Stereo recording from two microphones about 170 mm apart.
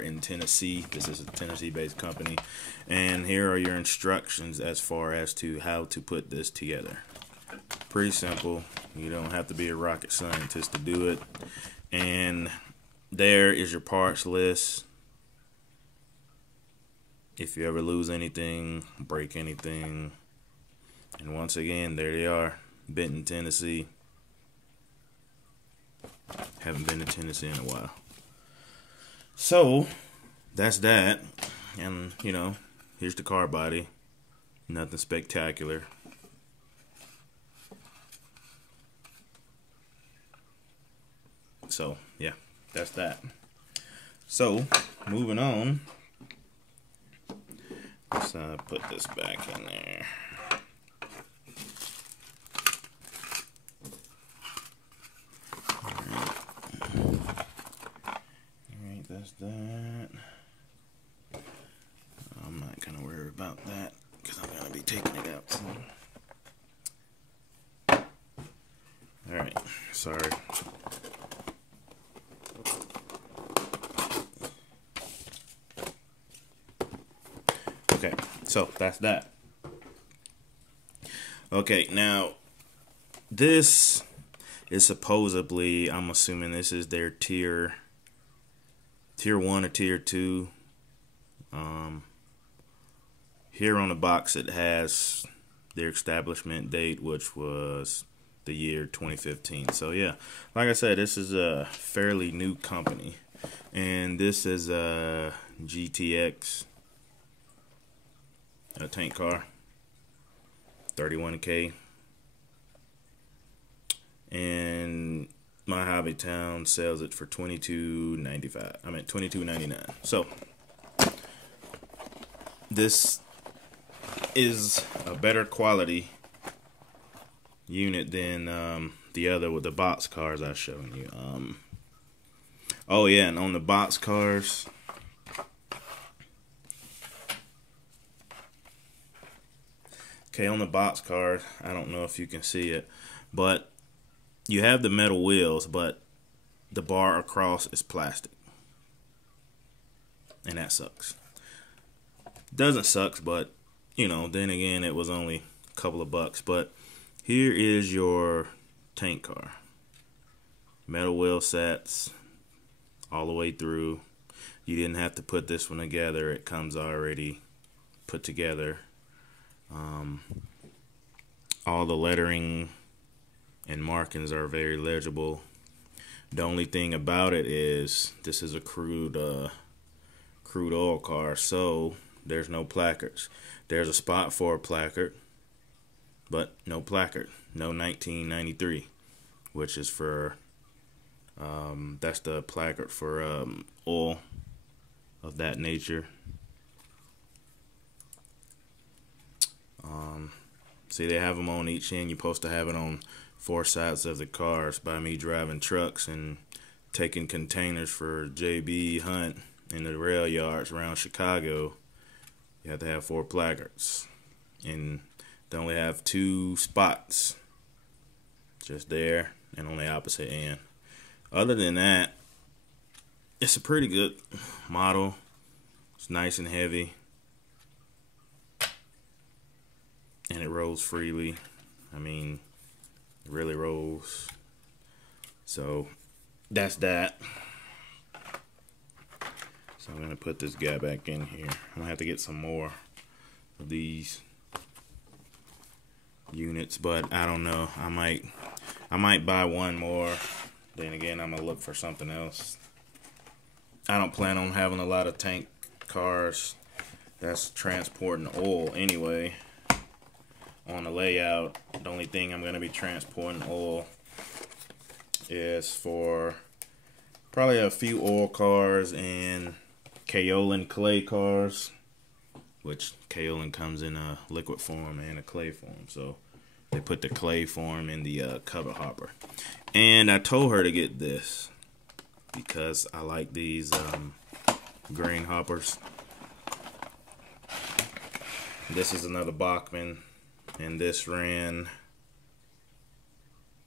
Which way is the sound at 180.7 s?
30° left (ahead or behind).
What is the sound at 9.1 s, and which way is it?
Speech, 15° left (ahead or behind).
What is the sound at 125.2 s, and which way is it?
Speech, 10° left (ahead or behind).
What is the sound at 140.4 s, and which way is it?
Speech, 20° left (ahead or behind).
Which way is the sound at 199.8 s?
30° left (ahead or behind).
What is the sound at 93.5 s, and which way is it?
Speech, 15° left (ahead or behind).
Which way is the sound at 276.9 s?
30° left (ahead or behind).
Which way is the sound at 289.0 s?
20° left (ahead or behind).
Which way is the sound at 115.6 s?
25° left (ahead or behind).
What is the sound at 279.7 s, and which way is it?
Speech, 10° left (ahead or behind).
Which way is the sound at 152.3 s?
10° left (ahead or behind).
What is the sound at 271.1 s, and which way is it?
Speech, 25° right (ahead or behind).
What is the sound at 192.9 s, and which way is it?
Speech, 20° left (ahead or behind).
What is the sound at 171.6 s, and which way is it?
Speech, 15° left (ahead or behind).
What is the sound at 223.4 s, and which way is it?
Speech, 30° left (ahead or behind).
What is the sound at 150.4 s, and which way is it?
Speech, 25° left (ahead or behind).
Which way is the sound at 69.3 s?
30° left (ahead or behind).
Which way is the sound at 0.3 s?
15° left (ahead or behind).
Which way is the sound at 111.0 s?
25° left (ahead or behind).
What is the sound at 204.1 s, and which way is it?
Speech, 30° left (ahead or behind).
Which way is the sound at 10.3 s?
10° left (ahead or behind).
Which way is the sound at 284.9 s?
30° left (ahead or behind).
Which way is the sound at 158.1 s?
20° left (ahead or behind).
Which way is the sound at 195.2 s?
10° left (ahead or behind).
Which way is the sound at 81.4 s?
35° left (ahead or behind).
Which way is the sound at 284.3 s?
15° left (ahead or behind).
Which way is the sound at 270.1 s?
5° right (ahead or behind).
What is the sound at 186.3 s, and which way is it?
Speech, 25° left (ahead or behind).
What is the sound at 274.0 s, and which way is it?
Speech, 30° left (ahead or behind).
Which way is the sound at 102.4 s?
25° left (ahead or behind).